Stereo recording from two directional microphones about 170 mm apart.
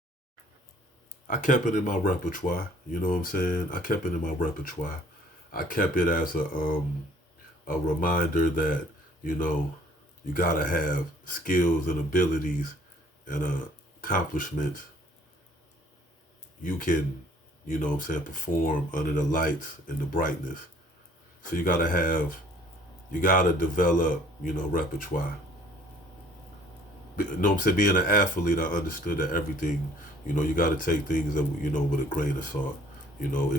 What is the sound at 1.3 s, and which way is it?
Speech, 50° left (ahead or behind).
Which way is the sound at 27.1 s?
50° left (ahead or behind).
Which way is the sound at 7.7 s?
55° left (ahead or behind).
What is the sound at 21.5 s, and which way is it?
Speech, 50° left (ahead or behind).